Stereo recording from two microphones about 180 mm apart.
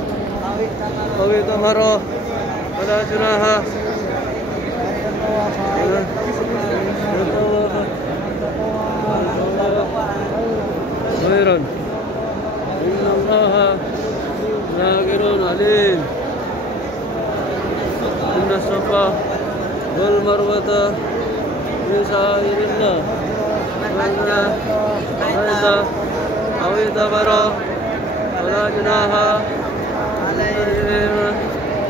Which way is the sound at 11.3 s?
70° left (ahead or behind).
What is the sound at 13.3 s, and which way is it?
Speech, 75° left (ahead or behind).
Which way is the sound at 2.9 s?
15° left (ahead or behind).